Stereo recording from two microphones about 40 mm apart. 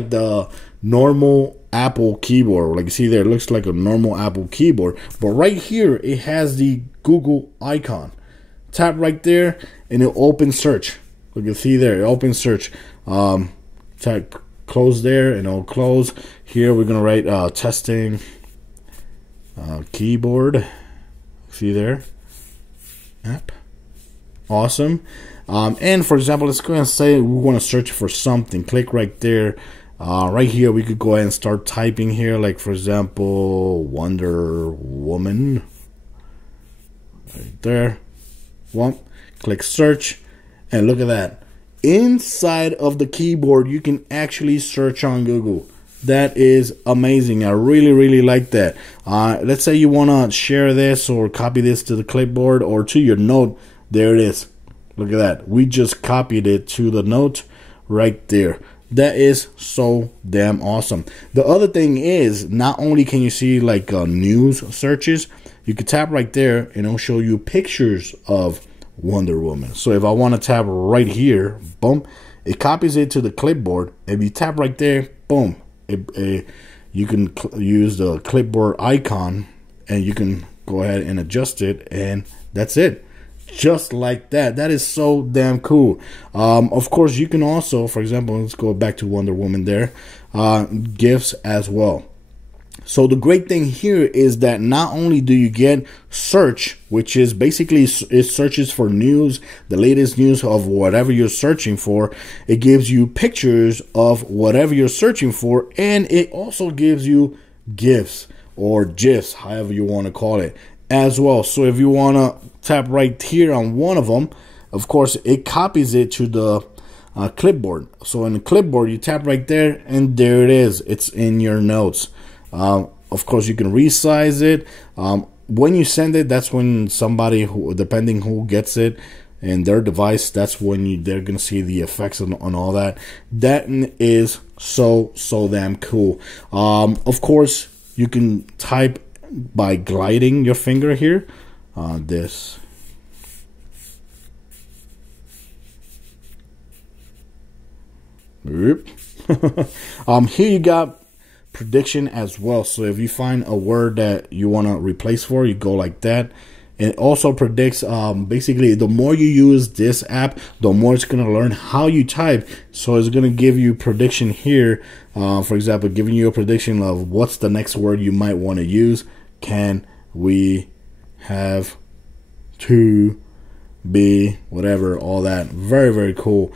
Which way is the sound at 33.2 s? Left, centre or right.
Left.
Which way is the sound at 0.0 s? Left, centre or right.
Centre.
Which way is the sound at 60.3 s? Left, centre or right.
Centre.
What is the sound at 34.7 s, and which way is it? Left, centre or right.
A man's voice, centre.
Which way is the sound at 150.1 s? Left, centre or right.
Centre.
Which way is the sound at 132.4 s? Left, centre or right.
Centre.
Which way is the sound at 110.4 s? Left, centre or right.
Centre.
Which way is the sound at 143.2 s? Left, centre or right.
Left.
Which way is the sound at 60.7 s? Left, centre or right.
Centre.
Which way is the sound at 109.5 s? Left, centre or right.
Centre.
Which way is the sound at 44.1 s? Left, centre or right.
Centre.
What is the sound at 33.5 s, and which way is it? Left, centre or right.
Speech, centre.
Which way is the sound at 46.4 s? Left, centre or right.
Centre.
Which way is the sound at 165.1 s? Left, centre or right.
Centre.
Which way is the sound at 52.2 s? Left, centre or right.
Centre.